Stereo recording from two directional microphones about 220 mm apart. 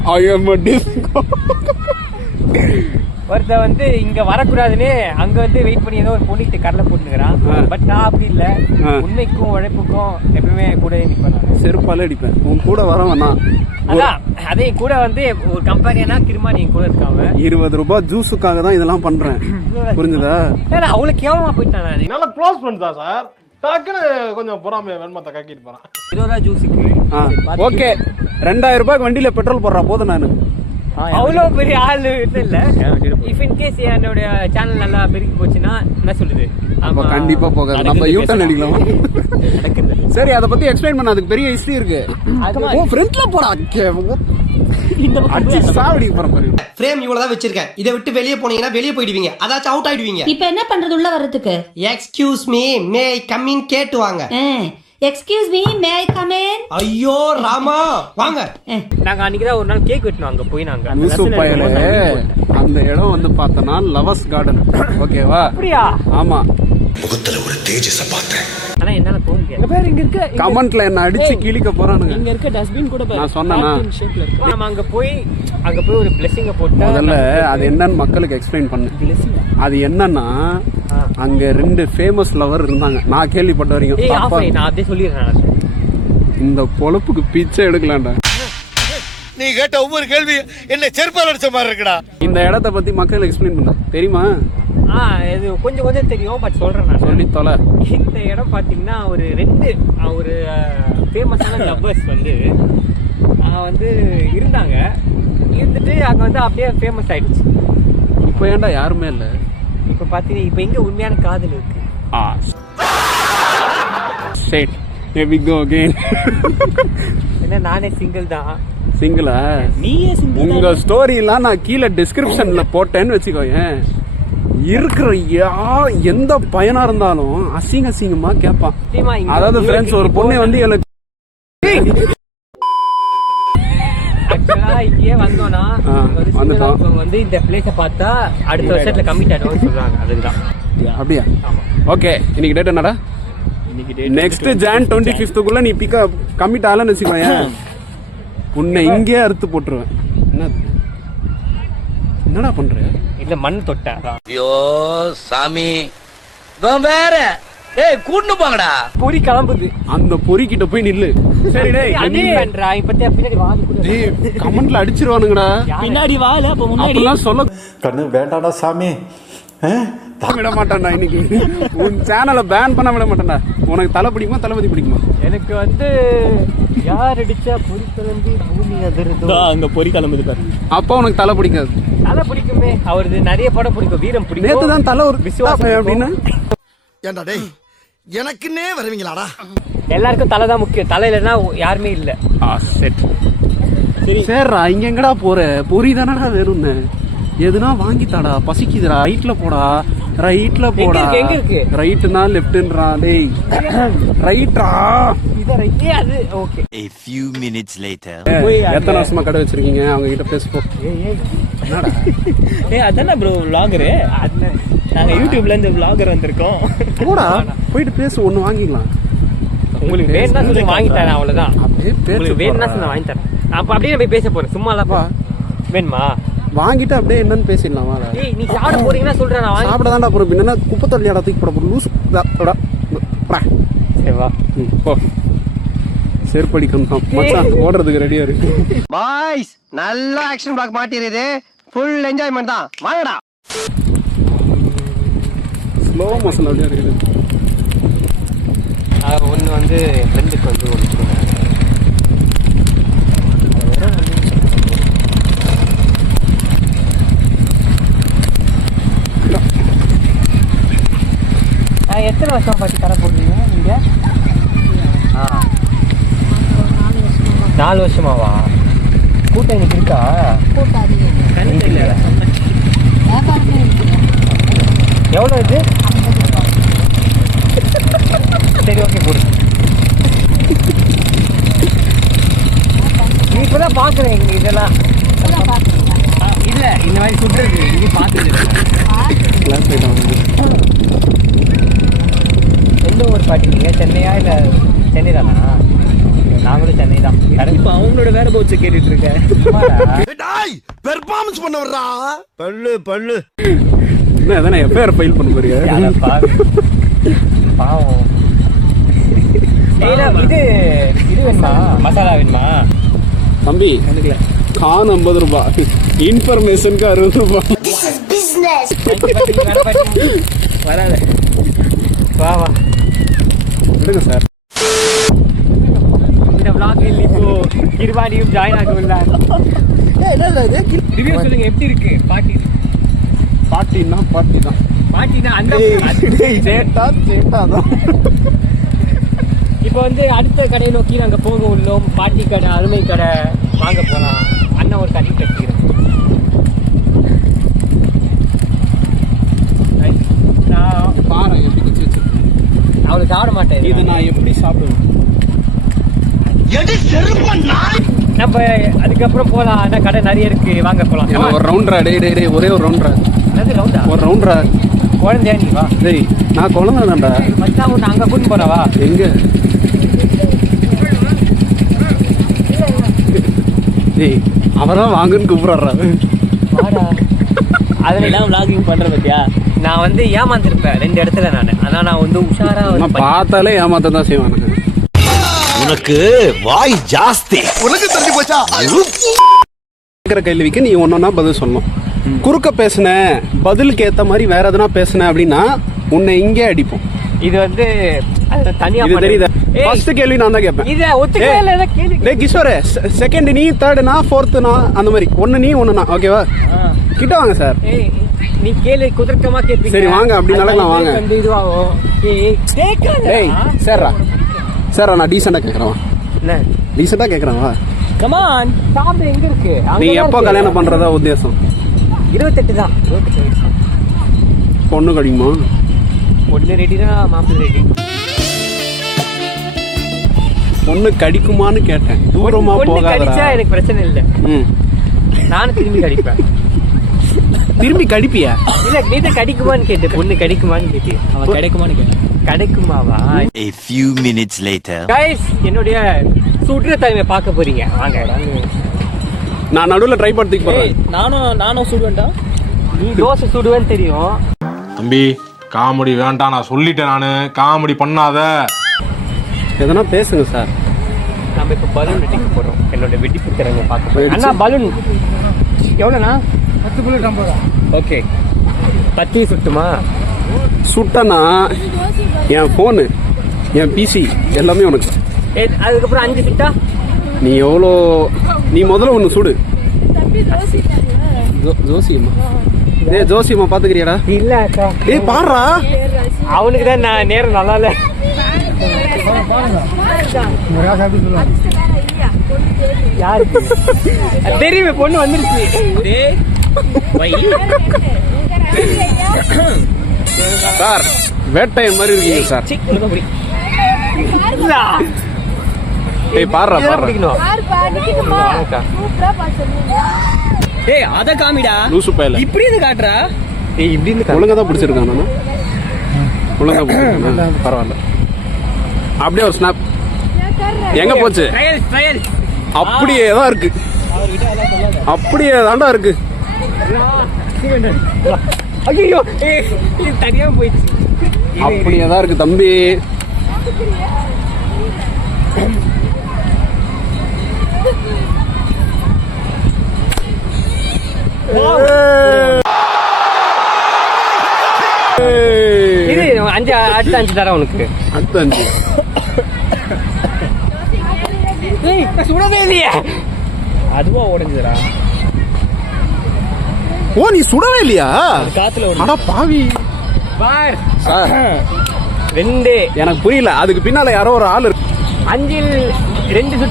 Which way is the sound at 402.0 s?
5° left (ahead or behind).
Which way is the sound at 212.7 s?
45° left (ahead or behind).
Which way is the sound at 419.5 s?
15° right (ahead or behind).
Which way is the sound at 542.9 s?
Centre (ahead or behind).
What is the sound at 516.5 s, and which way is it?
Speech, 45° left (ahead or behind).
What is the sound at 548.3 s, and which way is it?
Cough, 35° left (ahead or behind).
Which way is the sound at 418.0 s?
20° right (ahead or behind).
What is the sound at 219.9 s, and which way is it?
Speech, 10° right (ahead or behind).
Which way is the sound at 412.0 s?
25° left (ahead or behind).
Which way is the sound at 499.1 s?
45° left (ahead or behind).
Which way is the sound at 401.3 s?
5° right (ahead or behind).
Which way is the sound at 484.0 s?
15° right (ahead or behind).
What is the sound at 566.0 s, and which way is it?
Speech, 5° right (ahead or behind).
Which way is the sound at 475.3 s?
10° right (ahead or behind).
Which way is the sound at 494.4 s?
5° right (ahead or behind).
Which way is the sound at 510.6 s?
45° left (ahead or behind).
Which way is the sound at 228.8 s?
Centre (ahead or behind).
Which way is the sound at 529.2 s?
45° left (ahead or behind).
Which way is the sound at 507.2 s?
15° right (ahead or behind).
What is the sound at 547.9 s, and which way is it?
Speech, 5° left (ahead or behind).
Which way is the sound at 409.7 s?
10° left (ahead or behind).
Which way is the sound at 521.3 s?
50° left (ahead or behind).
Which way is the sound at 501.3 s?
5° left (ahead or behind).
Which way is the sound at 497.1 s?
15° left (ahead or behind).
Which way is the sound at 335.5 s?
15° right (ahead or behind).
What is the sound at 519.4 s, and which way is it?
Speech, 10° left (ahead or behind).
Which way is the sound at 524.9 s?
5° right (ahead or behind).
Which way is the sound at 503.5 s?
5° left (ahead or behind).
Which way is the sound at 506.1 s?
5° left (ahead or behind).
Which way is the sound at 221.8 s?
15° right (ahead or behind).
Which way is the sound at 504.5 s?
Centre (ahead or behind).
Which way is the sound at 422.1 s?
15° right (ahead or behind).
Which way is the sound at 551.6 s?
50° left (ahead or behind).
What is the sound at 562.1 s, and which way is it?
Speech, 10° right (ahead or behind).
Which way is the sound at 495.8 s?
50° left (ahead or behind).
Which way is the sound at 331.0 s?
45° left (ahead or behind).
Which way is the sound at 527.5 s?
50° left (ahead or behind).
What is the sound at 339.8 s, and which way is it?
Speech, 30° left (ahead or behind).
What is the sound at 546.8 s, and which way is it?
Speech, 5° right (ahead or behind).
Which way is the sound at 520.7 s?
5° left (ahead or behind).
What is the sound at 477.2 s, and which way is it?
Speech, 10° left (ahead or behind).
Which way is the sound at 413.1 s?
10° left (ahead or behind).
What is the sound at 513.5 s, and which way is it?
Speech, centre (ahead or behind).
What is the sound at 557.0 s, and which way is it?
Speech, 10° left (ahead or behind).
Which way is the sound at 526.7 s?
45° left (ahead or behind).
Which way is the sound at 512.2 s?
50° left (ahead or behind).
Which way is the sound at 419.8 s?
5° left (ahead or behind).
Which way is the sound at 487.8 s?
50° left (ahead or behind).